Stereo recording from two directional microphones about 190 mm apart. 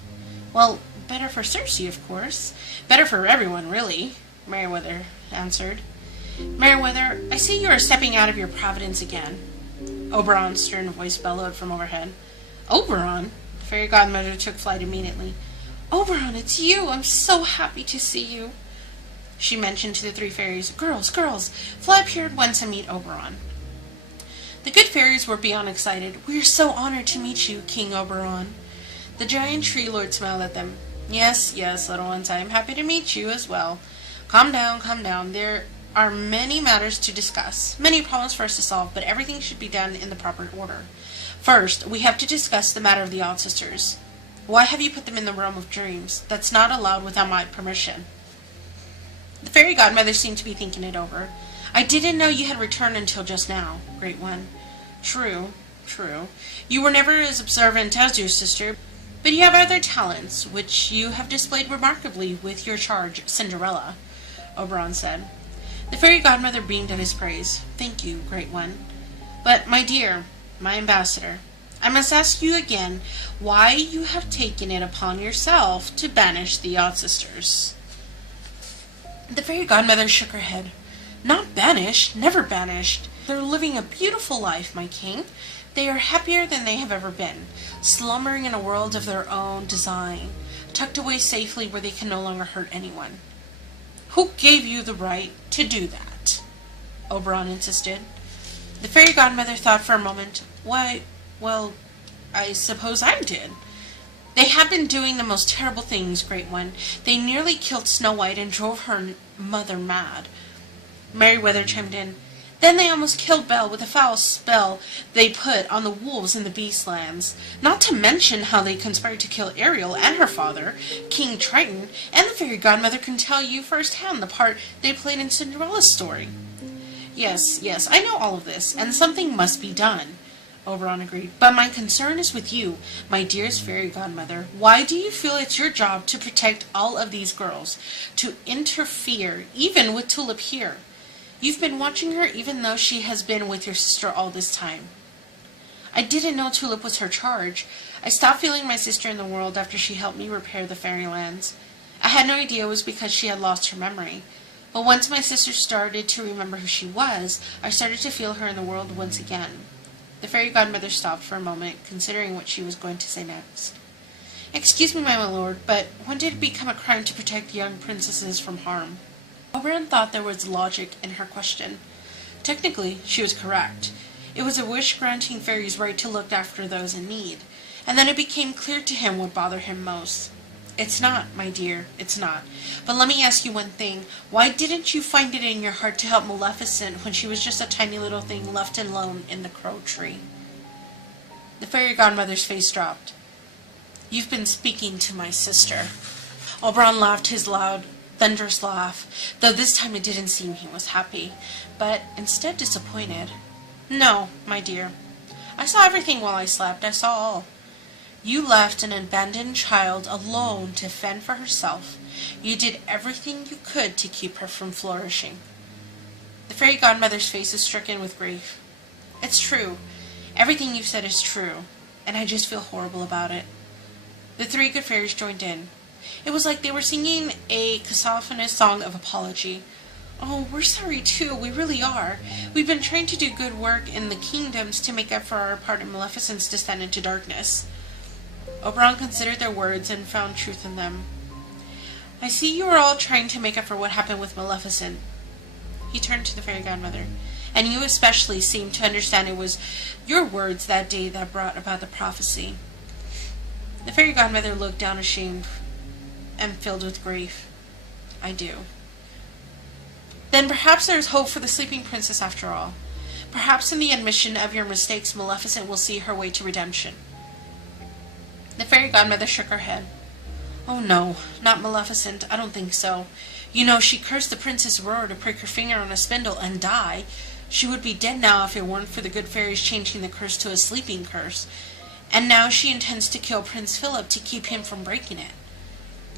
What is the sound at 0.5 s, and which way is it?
A woman's voice, 25° right (ahead or behind).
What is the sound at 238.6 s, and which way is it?
A woman's voice, 30° right (ahead or behind).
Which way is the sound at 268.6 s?
30° right (ahead or behind).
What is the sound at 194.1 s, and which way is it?
A woman's voice, 25° right (ahead or behind).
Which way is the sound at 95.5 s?
30° right (ahead or behind).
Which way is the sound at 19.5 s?
30° right (ahead or behind).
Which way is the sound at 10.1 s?
30° right (ahead or behind).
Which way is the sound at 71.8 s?
30° right (ahead or behind).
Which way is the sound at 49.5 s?
35° right (ahead or behind).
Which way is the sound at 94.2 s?
25° right (ahead or behind).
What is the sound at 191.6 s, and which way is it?
A woman's voice, 25° right (ahead or behind).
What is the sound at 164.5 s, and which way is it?
A woman's voice, 30° right (ahead or behind).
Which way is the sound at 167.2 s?
30° right (ahead or behind).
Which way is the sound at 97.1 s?
25° right (ahead or behind).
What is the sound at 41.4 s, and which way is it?
A woman's voice, 30° right (ahead or behind).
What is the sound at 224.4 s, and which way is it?
A woman's voice, 30° right (ahead or behind).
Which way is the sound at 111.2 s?
30° right (ahead or behind).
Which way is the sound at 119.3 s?
25° right (ahead or behind).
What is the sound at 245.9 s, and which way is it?
A woman's voice, 30° right (ahead or behind).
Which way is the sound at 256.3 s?
30° right (ahead or behind).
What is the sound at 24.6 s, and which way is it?
A woman's voice, 30° right (ahead or behind).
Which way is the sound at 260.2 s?
30° right (ahead or behind).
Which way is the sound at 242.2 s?
25° right (ahead or behind).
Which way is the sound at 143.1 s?
30° right (ahead or behind).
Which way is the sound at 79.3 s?
25° right (ahead or behind).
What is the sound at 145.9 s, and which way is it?
A woman's voice, 30° right (ahead or behind).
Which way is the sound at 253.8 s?
30° right (ahead or behind).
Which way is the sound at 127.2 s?
30° right (ahead or behind).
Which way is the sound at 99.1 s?
25° right (ahead or behind).